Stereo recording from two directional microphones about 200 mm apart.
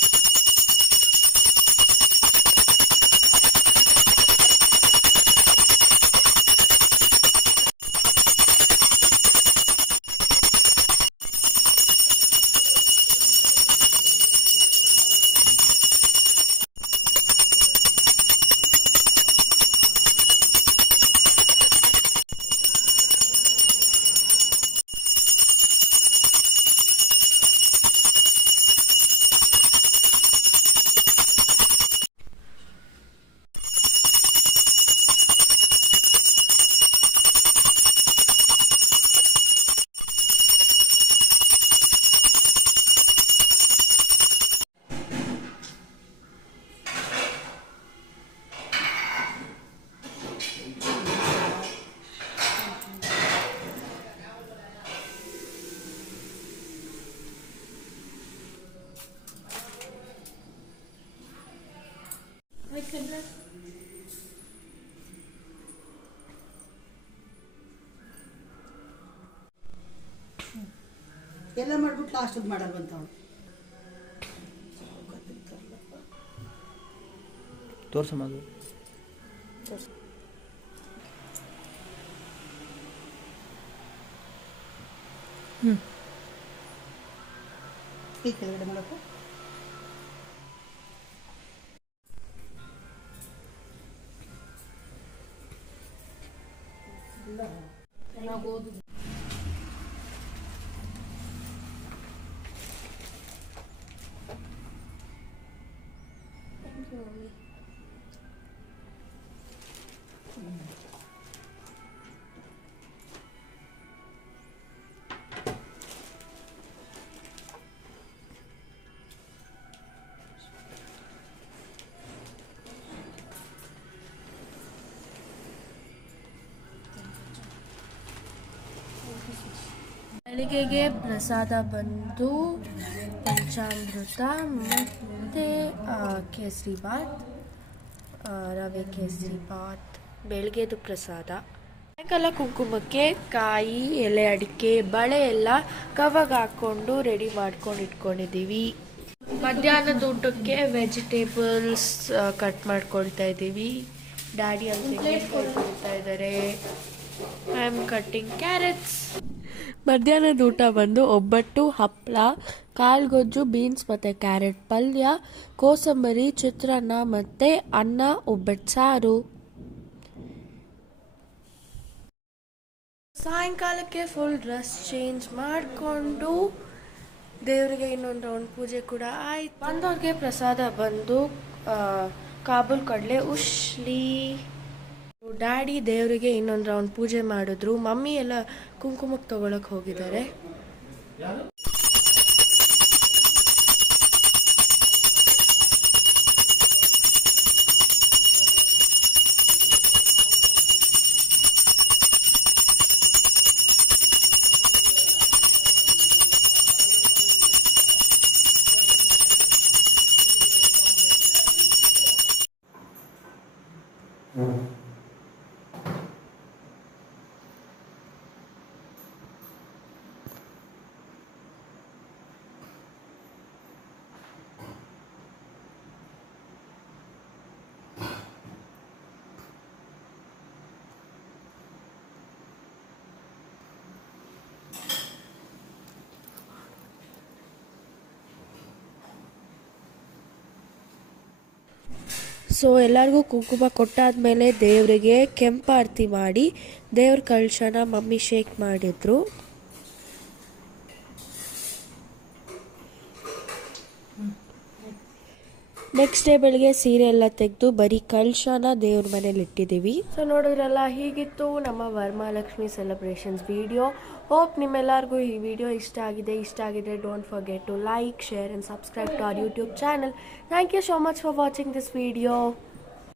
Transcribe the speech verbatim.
ಎಲ್ಲ ಮಾಡ್ಬಿಟ್ಟು ಲಾಸ್ಟದ್ದು ಮಾಡಲ್ ಬಂತವಳು ತೋರ್ಸಮ್ಮ ಅದು ಹ್ಞೂ ಈ ಕೆಳಗಡೆ ಮಾಡಪ್ಪ ಓದು ಬೆಳಿಗ್ಗೆಗೆ ಪ್ರಸಾದ ಬಂದು ಪಂಚಾಮೃತ ಮತ್ತು ಕೇಸರಿ ಬಾತ್, ರವೆ ಕೇಸರಿ ಬಾತ್ ಬೆಳಗ್ಗೆದು ಪ್ರಸಾದ. ಸಾಯಂಕಾಲ ಕುಂಕುಮಕ್ಕೆ ಕಾಯಿ, ಎಲೆ ಅಡಿಕೆ, ಬಳೆ ಎಲ್ಲ ಕವಾಗ ಹಾಕ್ಕೊಂಡು ರೆಡಿ ಮಾಡ್ಕೊಂಡು ಇಟ್ಕೊಂಡಿದ್ದೀವಿ. ಮಧ್ಯಾಹ್ನದ ಊಟಕ್ಕೆ ವೆಜಿಟೇಬಲ್ಸ್ ಕಟ್ ಮಾಡ್ಕೊಳ್ತಾ ಇದ್ದೀವಿ. ಡ್ಯಾಡಿ ಅಂತ ಕೊಡ್ತಾ ಇದ್ದಾರೆ. I am cutting carrots. ಮಧ್ಯಾಹ್ನದ ಊಟ ಬಂದು ಒಬ್ಬಟ್ಟು, ಹಪ್ಪಳ, ಕಾಳುಗೊಜ್ಜು, ಬೀನ್ಸ್ ಮತ್ತು ಕ್ಯಾರೆಟ್ ಪಲ್ಯ, ಕೋಸಂಬರಿ, ಚಿತ್ರಾನ್ನ ಮತ್ತು ಅನ್ನ, ಒಬ್ಬಟ್ಟು ಸಾರು. ಸಾಯಂಕಾಲಕ್ಕೆ ಫುಲ್ ಡ್ರೆಸ್ ಚೇಂಜ್ ಮಾಡಿಕೊಂಡು ದೇವರಿಗೆ ಇನ್ನೊಂದು ರೌಂಡ್ ಪೂಜೆ ಕೂಡ ಆಯ್ತು. ಬಂದವ್ರಿಗೆ ಪ್ರಸಾದ ಬಂದು ಕಾಬೂಲ್ ಕಡಲೆ ಉಶ್ಲಿ. ಡ್ಯಾಡಿ ದೇವರಿಗೆ ಇನ್ನೊಂದು ರೌಂಡ್ ಪೂಜೆ ಮಾಡಿದ್ರು. ಮಮ್ಮಿ ಎಲ್ಲ ಕುಂಕುಮಕ್ಕೆ ತಗೊಳಕ್ ಹೋಗಿದ್ದಾರೆ. ಸೊ ಎಲ್ಲರಿಗೂ ಕುಂಕುಮ ಕೊಟ್ಟಾದ್ಮೇಲೆ ದೇವರಿಗೆ ಕೆಂಪಾರತಿ ಮಾಡಿ ದೇವ್ರ ಕಳಶನ ಮಮ್ಮಿ ಶೇಕ್ ಮಾಡಿದ್ರು. ನೆಕ್ಸ್ಟ್ ಡೇ ಬೆಳಿಗ್ಗೆ ಸೀರೆ ಎಲ್ಲ ತೆಗೆದು ಬರೀ ಕಳಶನ ದೇವ್ರ ಮನೇಲಿ ಇಟ್ಟಿದ್ದೀವಿ. ಸೊ ನೋಡಿದ್ರಲ್ಲ, ಹೀಗಿತ್ತು ನಮ್ಮ ವರಮಹಾಲಕ್ಷ್ಮಿ ಸೆಲೆಬ್ರೇಷನ್ಸ್ ವಿಡಿಯೋ. ಹೋಪ್ ನಿಮ್ಮೆಲ್ಲರಿಗೂ ಈ ವಿಡಿಯೋ ಇಷ್ಟ ಆಗಿದೆ. ಇಷ್ಟ ಆಗಿದ್ರೆ don't forget to like, share and subscribe to our YouTube channel. Thank you so much for watching this video.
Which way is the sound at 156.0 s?
5° right (ahead or behind).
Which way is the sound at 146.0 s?
10° left (ahead or behind).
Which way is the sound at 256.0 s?
35° right (ahead or behind).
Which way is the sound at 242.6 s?
40° right (ahead or behind).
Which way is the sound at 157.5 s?
5° left (ahead or behind).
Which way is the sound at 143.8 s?
15° left (ahead or behind).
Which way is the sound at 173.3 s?
Centre (ahead or behind).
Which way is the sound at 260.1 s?
5° left (ahead or behind).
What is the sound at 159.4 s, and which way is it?
Speech, 50° right (ahead or behind).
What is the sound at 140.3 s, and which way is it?
A woman's voice, centre (ahead or behind).